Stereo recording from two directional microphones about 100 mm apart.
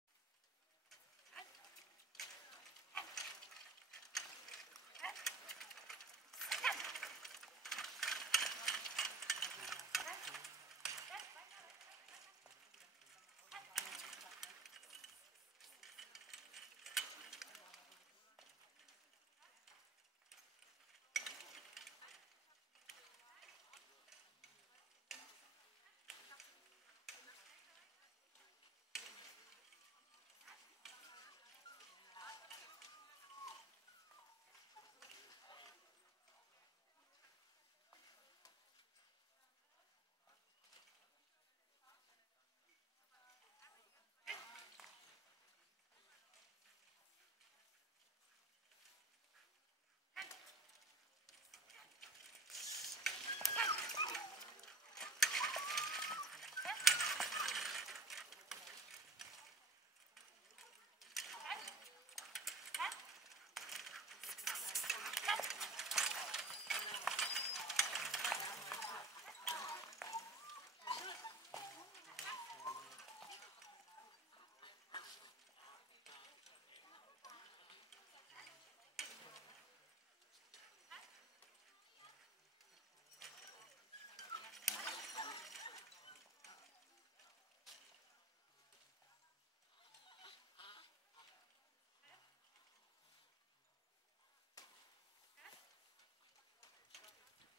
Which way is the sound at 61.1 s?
Centre (ahead or behind).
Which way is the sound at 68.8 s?
30° left (ahead or behind).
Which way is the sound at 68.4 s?
35° left (ahead or behind).